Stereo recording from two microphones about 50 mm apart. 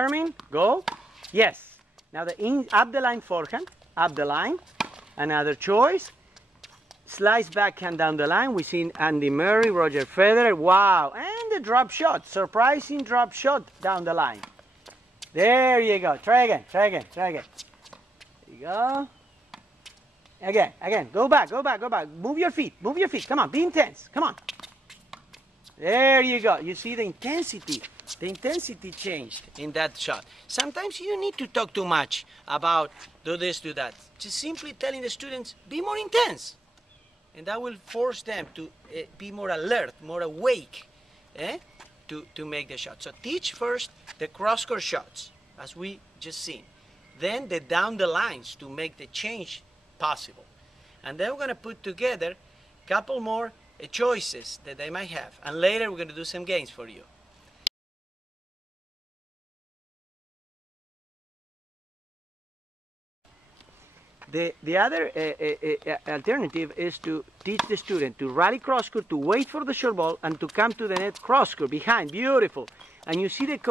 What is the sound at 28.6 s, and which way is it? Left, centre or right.
Speech, right.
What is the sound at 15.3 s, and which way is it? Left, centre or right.
Speech, right.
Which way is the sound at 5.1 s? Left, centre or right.
Right.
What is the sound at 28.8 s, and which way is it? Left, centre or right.
Speech, right.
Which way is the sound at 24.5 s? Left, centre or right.
Centre.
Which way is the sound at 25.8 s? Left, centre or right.
Right.